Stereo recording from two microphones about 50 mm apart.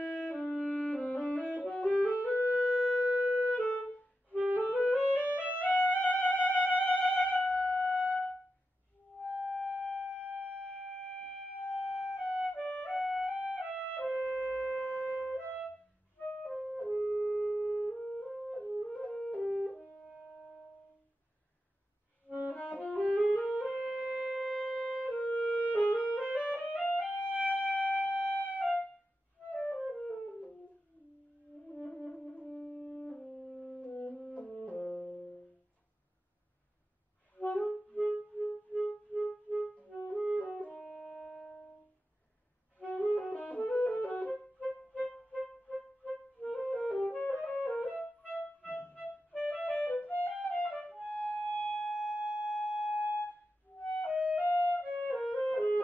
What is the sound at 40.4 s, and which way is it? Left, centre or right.
French horn, left.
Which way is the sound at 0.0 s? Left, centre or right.
Left.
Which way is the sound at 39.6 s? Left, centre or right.
Left.